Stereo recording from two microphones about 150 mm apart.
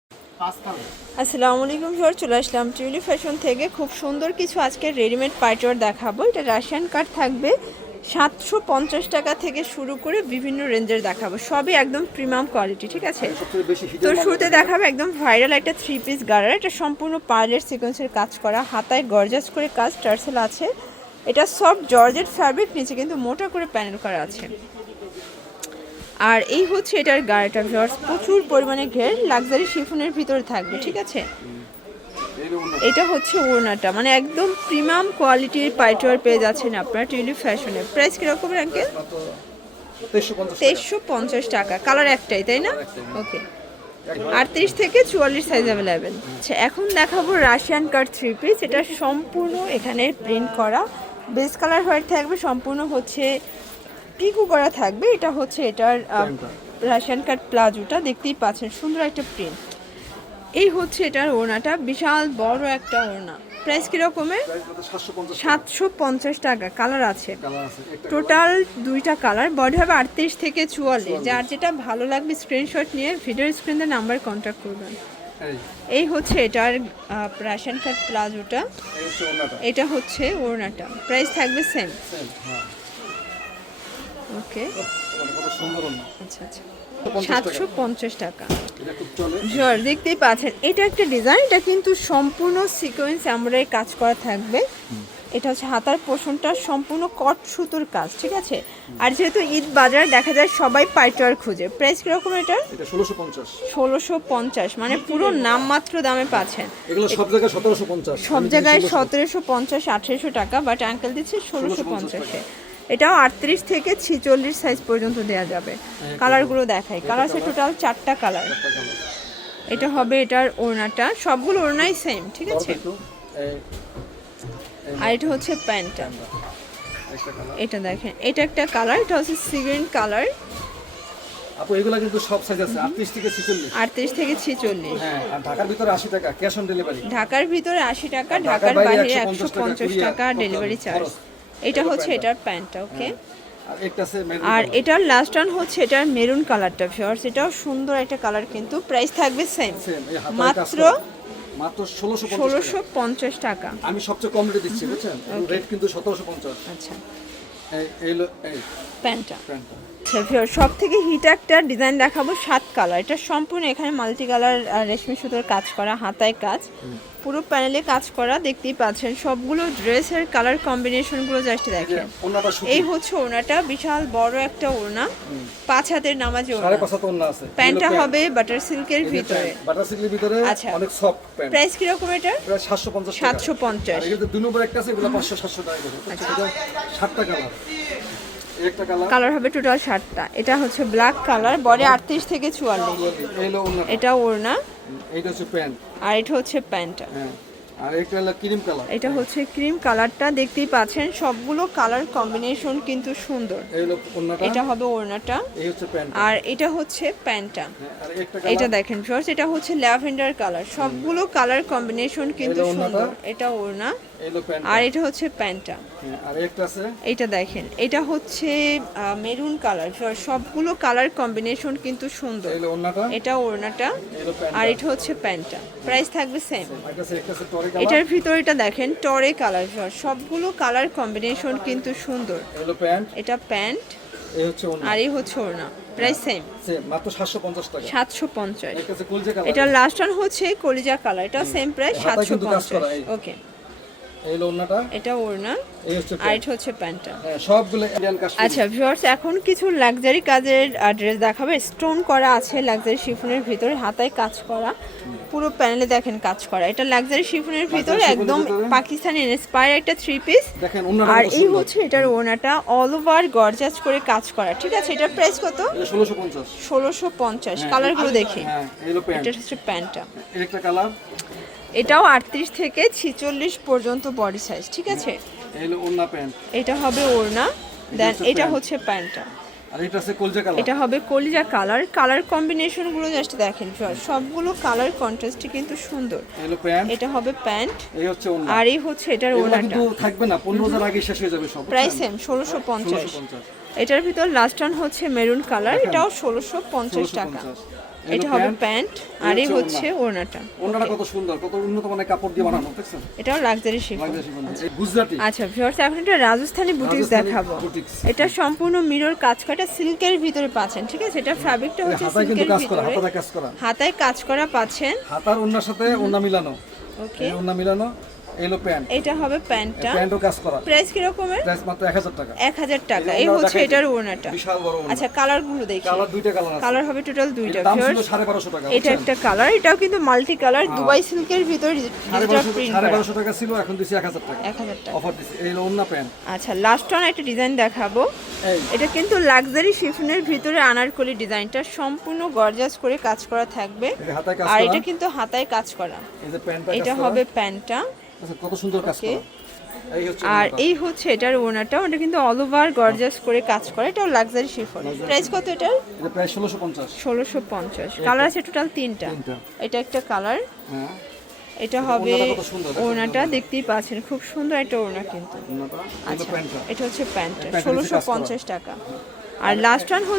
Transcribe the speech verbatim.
আসসালামু আলাইকুম ভিউয়ার, চলে আসলাম টিউলিপ ফ্যাশন থেকে। খুব সুন্দর কিছু আজকে রেডিমেড পার্টিওয়ার দেখাবো। এটা রাশিয়ান কাট থাকবে, সাতশো পঞ্চাশ টাকা থেকে শুরু করে বিভিন্ন রেঞ্জের দেখাবো, সবই একদম প্রিমিয়াম কোয়ালিটি, ঠিক আছে। তো শুরুতে দেখাবো একদম ভাইরাল একটা থ্রি পিস গাড়ার। এটা সম্পূর্ণ পার্লের সিকোয়েন্সের কাজ করা, হাতায় গর্জাস করে কাজ, টার্সেল আছে। এটা সফট জর্জেট ফ্যাব্রিক, নিচে কিন্তু মোটা করে প্যানেল করা আছে। আর এই হচ্ছে এটার গাড়িটা ভিউয়ার্স, প্রচুর পরিমাণে ঘের, লাক্সারি শিফনের ভিতরে থাকবে, ঠিক আছে। এটা হচ্ছে ওড়নাটা, মানে একদম প্রিমিয়াম কোয়ালিটির পাইটওয়ার পেয়ে যাচ্ছেন আপনারা টিউলিপ ফ্যাশনে। প্রাইস কিরকম রাখেন? তেইশশো পঞ্চাশ টাকা। কালার একটাই, তাই না? ওকে, আটত্রিশ থেকে চুয়াল্লিশ সাইজ অ্যাভেলেবেল। আচ্ছা, এখন দেখাবো রাশিয়ান কাট থ্রি পিস। এটা সম্পূর্ণ এখানে প্রিন্ট করা, বেস কালার হোয়াইট থাকবে, সম্পূর্ণ হচ্ছে পিকু করা থাকবে। এটা হচ্ছে এটার রাশিয়ান কাট প্লাজোটা, দেখতেই পাচ্ছেন সুন্দর একটা প্রিন্ট। এই হচ্ছে এটার ওড়নাটা, বিশাল বড় একটা ওড়না। প্রাইস কিরকমের? সাতশো পঞ্চাশ টাকা। কালার আছে টোটাল দুইটা কালার, বডি হবে আটত্রিশ থেকে চুয়াল্লিশ। যার যেটা ভালো লাগবে স্ক্রিনশট নিয়ে ভিডিও স্ক্রিনে নাম্বার কন্ট্যাক্ট করবেন। এই হচ্ছে এটার রাশিয়ান কাট প্লাজোটা, এটা হচ্ছে ওড়নাটা। প্রাইস থাকবে সেম। ওকে, আচ্ছা আচ্ছা, সাতশো পঞ্চাশ টাকা। জোর দেখতেই পাচ্ছেন, এটা একটা ডিজাইন, এটা কিন্তু সম্পূর্ণ সিকোয়েন্স এমব্রয়ডারি কাজ করা থাকবে। এটা হচ্ছে হাতার পোর্শনটা সম্পূর্ণ কট সুতোর কাজ, ঠিক আছে। আর যেহেতু ঈদ বাজার, দেখা যায় সবাই পাইটওয়ার খুঁজে। প্রাইস কিরকম এটা? ষোলোশো পঞ্চাশ। ষোলোশো পঞ্চাশ, মানে পুরো নামমাত্র দামে পাচ্ছেন। সব জায়গায় সতেরোশো পঞ্চাশ, সব জায়গায় সতেরোশো পঞ্চাশ আঠেরোশো টাকা, বাট আঙ্কেল দিচ্ছে ষোলোশো পঞ্চাশে। এটাও আটত্রিশ থেকে ছিচল্লিশ সাইজ পর্যন্ত দেওয়া যাবে। কালারগুলো দেখাই, কালার আছে টোটাল চারটা কালার। এটা হবে এটার ওড়নাটা, সবগুলো ওড়নাই সেম, ঠিক আছে। আর এটা হচ্ছে প্যান্টটা, এটা দেখেন, এটা একটা কালার, এটা হচ্ছে সি গ্রিন কালার। আপু এগুলা কিন্তু সব সাইজ আছে, আটত্রিশ থেকে ছিচল্লিশ। আটত্রিশ থেকে ছিচল্লিশ, হ্যাঁ। আর ঢাকার ভিতরে আশি টাকা ক্যাশ অন ডেলিভারি। ঢাকার ভিতরে আশি টাকা, ঢাকার বাইরে একশো পঞ্চাশ টাকা ডেলিভারি চার্জ। এটা হচ্ছে এটার প্যান্টটা, ওকে। আর এটার লাস্ট ওয়ান হচ্ছে এটার মেরুন কালারটা ভিউয়ার্স, এটাও সুন্দর একটা কালার, কিন্তু প্রাইস থাকবে সেম, মাত্র মাত্র ষোলোশো পঞ্চাশ টাকা। আমি সবচেয়ে কম রেটে দিচ্ছি, বুঝছেন, রেট কিন্তু সতেরোশো পঞ্চাশ। আচ্ছা, এই এই এই প্যান্টটা প্যান্টটা আচ্ছা ভিউয়ার্স, সব থেকে হিট একটা ডিজাইন দেখাবো, সাত কালার। এটা সম্পূর্ণ এখানে মাল্টি কালার রেশমি সুতোর কাজ করা, হাতায় কাজ, পুরো প্যানেলে কাজ করা, দেখতেই পাচ্ছেন। সবগুলো ড্রেসের কালার কম্বিনেশনগুলো জাস্ট দেখেন। এই হচ্ছে ওড়নাটা, বিশাল বড় একটা ওড়না, পাঁচ হাতের নামাজি ওড়না, প্যান্টটা হবে বাটার সিল্কের ভিতরে, বাটার সিল্কের ভিতরে অনেক সফট প্যান্ট। প্রাইস কি রকম এটা? সাতশো পঞ্চাশ। সাতশো পঞ্চাশ। আর এটা দুই নম্বর একটা আছে, এগুলো পাঁচশো সাতশো টাকা করে। আচ্ছা, সাতটা কালার, একটা কালার কালার হবে টোটাল সাতটা। এটা হচ্ছে ব্ল্যাক কালার, বডি আটত্রিশ থেকে চুয়াল্লিশ। এটা ওড়না। এটা হচ্ছে প্যান্ট আর এটা হচ্ছে প্যান্ট হ্যাঁ আর এটা হলো ক্রিম কালার এটা হচ্ছে ক্রিম কালারটা দেখতেই পাচ্ছেন সবগুলো কালার কম্বিনেশন কিন্তু সুন্দর এই হলো ওড়নাটা এটা হবে ওড়নাটা এই হচ্ছে প্যান্ট আর এটা হচ্ছে প্যান্টটা আর একটা কালার এটা দেখেন ভিউয়ার্স এটা হচ্ছে ল্যাভেন্ডার কালার সবগুলো কালার কম্বিনেশন কিন্তু সুন্দর এটা ওড়না এই হলো প্যান্ট আর এটা হচ্ছে প্যান্টটা আর একটা আছে এটা দেখেন এটা হচ্ছে মেরুন কালার সবগুলো কালার কম্বিনেশন কিন্তু সুন্দর এই হলো ওড়নাটা এটা ওড়নাটা আর এটা হচ্ছে প্যান্টটা প্রাইস থাকবে সেম এটার ভিতরে এটা দেখেন টরে কালার সবগুলো কালার কম্বিনেশন কিন্তু সুন্দর হলো প্যান্ট এটা প্যান্ট এই হচ্ছে ওড়না আর এই হচ্ছে ওড়না প্রাইস সেম সেম মাত্র সাতশো পঞ্চাশ টাকা সাতশো পঞ্চাশ এটা লাস্ট ওয়ান হচ্ছে কলিজা কালার এটা সেম প্রাইস সাতশো পঞ্চাশ ওকে এই ওড়নাটা এটা ওড়না এই হচ্ছে আর এটা হচ্ছে প্যান্টটা হ্যাঁ সবগুলো ইন্ডিয়ান কাস্টমার আচ্ছা ভিউয়ার্স এখন কিছু লাক্সারি কাজের ড্রেস দেখাবে স্টোন করা আছে লাক্সারি শিফনের ভিতরে হাতায় কাজ করা পুরো প্যানেলে দেখেন কাজ করা এটা লাক্সারি শিফনের ভিতরে একদম পাকিস্তানি ইন্সপায়ার একটা থ্রি পিস দেখেন ওড়নাটা আর এই হচ্ছে এটার ওড়নাটা অল ওভার গর্জাস করে কাজ করা ঠিক আছে এটার প্রাইস কত ষোলোশো পঞ্চাশ ষোলোশো পঞ্চাশ কালারগুলো দেখি হ্যাঁ এই হলো প্যান্ট এটা হচ্ছে প্যান্টটা একটা কালার এটাও আটত্রিশ থেকে ছিচল্লিশ পর্যন্ত বডি সাইজ ঠিক আছে এই হলো ওড়না প্যান্ট এটা হবে ওড়না দেন এটা হচ্ছে প্যান্টটা আর এটা আছে কলিজা কালার এটা হবে কলিজা কালার কালার কম্বিনেশন গুলো জাস্ট দেখেন সবগুলো কালার কন্ট্রাস্টে কিন্তু সুন্দর এই হলো প্যান্ট এটা হবে প্যান্ট এই হচ্ছে ওড়না আর এই হচ্ছে এটার ওড়নাটা কিন্তু থাকবে না পনেরো হাজার আগে শেষ হয়ে যাবে সব প্রাইস সেম ষোলোশো পঞ্চাশ এটার ভিতর লাস্ট ওয়ান হচ্ছে মেরুন কালার এটাও ষোলোশো পঞ্চাশ টাকা এটা হবে প্যান্ট আর এই হচ্ছে ওড়নাটা ওড়নাটা কত সুন্দর কত উন্নত মানের কাপড় দিয়ে বানানো দেখছেন এটাও লাক্সারি শিফন গুজরাটি আচ্ছা ভিউয়ার্স এখন এটা রাজস্থানি বুটিক্স দেখাবো এটা সম্পূর্ণ মিরর কাজ করা সিল্কের ভিতরে পাচ্ছেন ঠিক আছে এটা ফ্যাব্রিকটা হচ্ছে সিল্কের ভিতরে হাতায় কাজ করা হাতায় কাজ করা পাচ্ছেন হাতার ওড়নার সাথে ওড়না মিলানো ওকে ওড়না মিলানো এলো প্যান্ট এটা হবে প্যান্টটা প্যান্টও কাজ করা প্রাইস কি রকমের প্রাইস মাত্র এক হাজার টাকা এক হাজার টাকা এই হচ্ছে এটার ওড়নাটা বিশাল বড় ওড়না আচ্ছা কালারগুলো দেখি কালার দুইটা কালার আছে কালার হবে টোটাল দুইটা দাম ছিল সাড়ে বারোশো টাকা এটা একটা কালার এটাও কিন্তু মাল্টি কালার দুবাই সিল্কের ভিতর ডিজিটাল প্রিন্ট সাড়ে বারোশো টাকা ছিল এখন দিছি এক হাজার টাকা এক হাজার টাকা অফার দিছি এই ওড়না প্যান্ট আচ্ছা লাস্ট ওয়ান একটা ডিজাইন দেখাবো এটা কিন্তু লাক্সারি শিফনের ভিতরে আনারকলি ডিজাইনটা সম্পূর্ণ গর্জাস করে কাজ করা থাকবে আর এটা কিন্তু হাতায় কাজ করা এই যে প্যান্টটা এটা হবে প্যান্টটা আচ্ছা কত সুন্দর কাজ করা এই হচ্ছে আর এই হচ্ছে এটার ওড়নাটা ওটা কিন্তু অল ওভার গর্জাস করে কাজ করে এটাও লাক্সারি শিফন প্রাইস কত এটার এটা প্রাইস ষোলোশো পঞ্চাশ ষোলোশো পঞ্চাশ কালার আছে টোটাল তিনটা এটা একটা কালার হ্যাঁ এটা হবে ওড়নাটা দেখতেই পাচ্ছেন খুব সুন্দর একটা ওড়না কিন্তু আচ্ছা এটা হচ্ছে প্যান্টটা ষোলোশো পঞ্চাশ টাকা আর লাস্ট ওয়ান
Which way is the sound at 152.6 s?
5° left (ahead or behind).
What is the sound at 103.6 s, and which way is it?
A woman's voice, 10° left (ahead or behind).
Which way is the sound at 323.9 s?
Centre (ahead or behind).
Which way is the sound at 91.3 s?
25° left (ahead or behind).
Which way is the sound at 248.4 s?
Centre (ahead or behind).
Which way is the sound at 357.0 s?
5° left (ahead or behind).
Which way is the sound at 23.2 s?
5° left (ahead or behind).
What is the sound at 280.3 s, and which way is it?
A woman's voice, 5° left (ahead or behind).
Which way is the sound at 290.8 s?
10° left (ahead or behind).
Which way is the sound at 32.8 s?
5° left (ahead or behind).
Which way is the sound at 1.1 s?
10° left (ahead or behind).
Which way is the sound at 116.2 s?
15° left (ahead or behind).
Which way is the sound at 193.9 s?
10° left (ahead or behind).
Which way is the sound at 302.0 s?
10° left (ahead or behind).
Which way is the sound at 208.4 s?
Centre (ahead or behind).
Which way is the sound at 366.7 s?
5° right (ahead or behind).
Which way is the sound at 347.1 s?
5° right (ahead or behind).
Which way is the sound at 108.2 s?
25° left (ahead or behind).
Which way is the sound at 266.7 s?
Centre (ahead or behind).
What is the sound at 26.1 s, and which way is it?
Speech, centre (ahead or behind).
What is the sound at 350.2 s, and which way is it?
A woman's voice, centre (ahead or behind).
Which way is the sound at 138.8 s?
Centre (ahead or behind).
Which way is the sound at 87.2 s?
Centre (ahead or behind).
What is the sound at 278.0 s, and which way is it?
A woman's voice, centre (ahead or behind).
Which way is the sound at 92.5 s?
10° left (ahead or behind).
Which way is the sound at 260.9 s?
20° left (ahead or behind).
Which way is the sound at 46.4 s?
5° left (ahead or behind).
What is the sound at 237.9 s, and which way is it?
A man's voice, centre (ahead or behind).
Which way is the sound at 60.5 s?
5° left (ahead or behind).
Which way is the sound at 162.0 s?
5° left (ahead or behind).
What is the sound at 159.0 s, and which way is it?
Speech, 5° right (ahead or behind).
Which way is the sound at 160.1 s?
10° left (ahead or behind).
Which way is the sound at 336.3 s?
5° left (ahead or behind).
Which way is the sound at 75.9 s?
5° left (ahead or behind).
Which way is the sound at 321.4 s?
25° left (ahead or behind).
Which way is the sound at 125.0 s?
Centre (ahead or behind).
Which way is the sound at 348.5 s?
30° left (ahead or behind).